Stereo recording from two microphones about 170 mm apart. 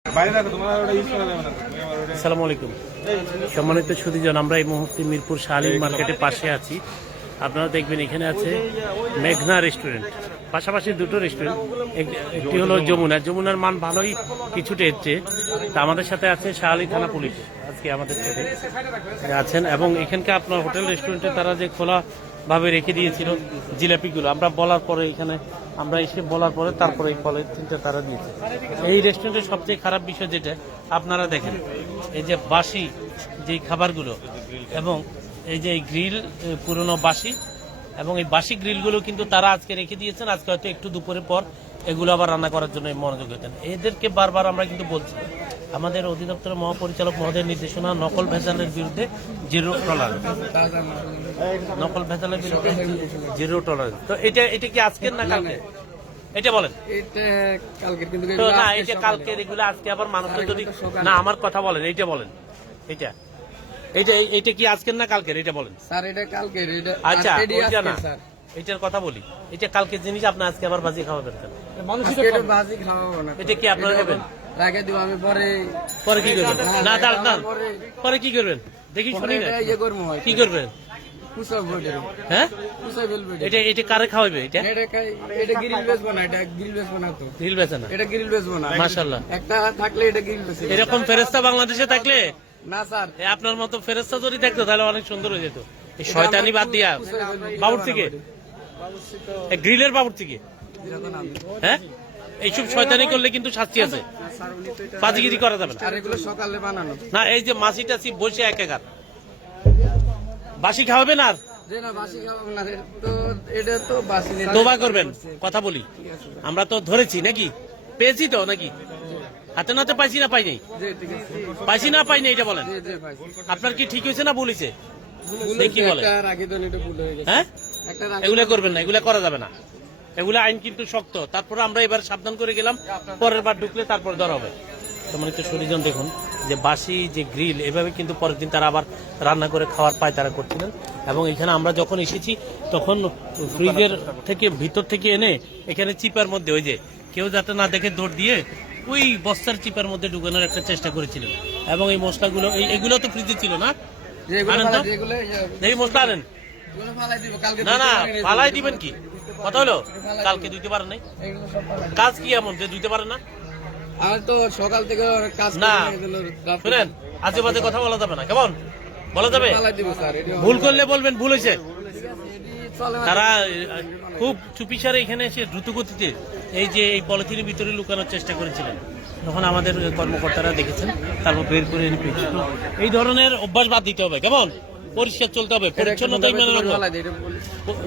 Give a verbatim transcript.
আসসালামু আলাইকুম সম্মানিত সুধীজন, আমরা এই মুহূর্তে মিরপুর শাহআলী মার্কেটের পাশে আছি। আপনারা দেখবেন এখানে আছে মেঘনা রেস্টুরেন্ট, পাশাপাশি দুটো রেস্টুরেন্ট, একটি হলো যমুনা। যমুনার মান ভালোই কিছুটা এসছে। তা আমাদের সাথে আছে শাহআলী থানা পুলিশ, আজকে আমাদের সাথে আছেন। এবং এখানকার আপনার হোটেল রেস্টুরেন্টে তারা যে খোলাভাবে রেখে দিয়েছিল জিলাপিগুলো, আমরা বলার পরে এখানে আমরা এসে বলার পরে তারপরে এই পলিথিনটা তারা দিয়েছে। এই রেস্টুরেন্টের সবচেয়ে খারাপ বিষয় যেটা আপনারা দেখেন, এই যে বাসি যে খাবারগুলো এবং এই যে গ্রিল পুরনো বাসি, এবং এই বাসি গ্রিলগুলো কিন্তু তারা আজকে রেখে দিয়েছেন। আজকে হয়তো একটু দুপুরের পর এগুলো আবার রান্না করার জন্য মনোযোগ দিতেন। এদেরকে বারবার আমরা কিন্তু বলছি, আমাদের অধিদপ্তরের মহাপরিচালক মহোদয়ের নির্দেশনা, নকল ভেজালের বিরুদ্ধে জিরো টলারেন্স, নকল ভেজালের বিরুদ্ধে জিরো টলারেন্স। তো এটা এটা কি আজকের না কালকে? এটা বলেন। তো না, এটা কালকে এগুলো আজকে আবার মানুষের যদি না আমার কথা বলেন, এইটা বলেন। এটা এটা এটা কি আজকের না কালকের? এটা বলেন স্যার। এটা কালকের। আচ্ছা, এটা না, এটার কথা বলি। এটা কালকে জিনিস আপনি আজকে আবার ভাজি খাওয়াবেন কেন? ভাজি খাওয়াবো না। এটা কি আপনারা খাবেন? রাখে দিব আমি, পরে পরে কি করবেন? না দাঁড় না, পরে কি করবেন দেখি শুনি না। কি করবেন? হ্যাঁ, এটা এটা কারে খাওয়াবে? এটা এটা গ্রিল বেচবো না, এটা গ্রিল বেচবো না। তো গ্রিল বেচে না, এটা গ্রিল বেচবো না। মাশাআল্লাহ, একটা থাকলে এটা গ্রিল বেচে। এরকম ফেরেশতা বাংলাদেশে থাকলে না স্যার, আপনার মতো ফেরেশতা যদি থাকতো তাহলে অনেক সুন্দর হয়ে যেত। এই শয়তানি বাদ দিয়া বাবুর থেকে গ্রিলের বাবুর থেকে হ্যাঁ, এইসব শয়তানি করলে কিন্তু শাস্তি আছে, বাজিগিরি করা যাবে না। সকালে বানানো না, এই যে মাছি টাছি বসে এক একার বাসি খাওয়াবেন। আর দোয়া করবেন। কথা বলি, আমরা তো ধরেছি নাকি, পেয়েছি তো নাকি, হাতে নাতে পাইছি না পাই নাই? পাইছি না পাই নাই, এটা বলেন। আপনার কি ঠিক হয়েছে না ভুল হয়েছে? কি বলেন? হ্যাঁ, এগুলা করবেন না, এগুলা করা যাবে না। এগুলা আইন কিন্তু শক্ত। তারপরে আমরা এবার সাবধান করে গেলাম, পরের বার ঢুকলে তারপর ধরা হবে। সম্মানিত সুধীজন, দেখুন যে বাসি যে গ্রিল, এভাবে কিন্তু পরের দিন তারা আবার রান্না করে খাওয়ার পায় তারা করছিলেন। এবং এখানে আমরা যখন এসেছি তখন ফ্রিজের থেকে ভিতর থেকে এনে এখানে চিপার মধ্যে, ওই যে কেউ যাতে না দেখে দৌড় দিয়ে ওই বস্তার চিপার মধ্যে ঢুকানোর একটা চেষ্টা করেছিলেন। এবং এই মশলাগুলো, এগুলো তো ফ্রিজে ছিল না, এই মশলা আনেন না। না, ফালাই দিবেন কি? কথা হলো কালকে ধুইতে পারেন নাই? কাজ কি এমন যে ধুইতে পারেন না? তো সকাল থেকে কাজ না, শুনেন, আজে বাজে কথা বলা যাবে না। কেমন বলা যাবে? ভুল করলে বলবেন ভুল হয়েছে। তারা খুব চুপিসারে এখানে এসে দ্রুতগতিতে এই যে এই পলিথিনের ভিতরে লুকানোর চেষ্টা করেছিলেন। তখন আমাদের কর্মকর্তারা দেখেছেন, তারপর বের করে এনে পেয়েছে। এই ধরনের অভ্যাস বাদ দিতে হবে। কেমন? পরিষ্কার চলতে হবে, পরিচ্ছন্নতাই মেনে রাখতে হবে।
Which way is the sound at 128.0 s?
25° left (ahead or behind).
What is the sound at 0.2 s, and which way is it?
A man's voice, 15° right (ahead or behind).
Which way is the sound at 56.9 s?
85° left.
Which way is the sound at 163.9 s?
65° left (ahead or behind).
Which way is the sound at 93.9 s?
10° left (ahead or behind).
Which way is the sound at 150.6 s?
15° left (ahead or behind).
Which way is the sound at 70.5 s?
10° left (ahead or behind).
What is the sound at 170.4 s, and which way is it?
A man's voice, 25° left (ahead or behind).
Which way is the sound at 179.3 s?
15° left (ahead or behind).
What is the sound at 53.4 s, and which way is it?
A man's voice, 10° left (ahead or behind).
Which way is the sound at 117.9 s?
20° left (ahead or behind).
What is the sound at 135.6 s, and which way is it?
A man's voice, 25° left (ahead or behind).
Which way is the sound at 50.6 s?
70° left (ahead or behind).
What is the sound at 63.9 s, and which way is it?
A man's voice, 20° left (ahead or behind).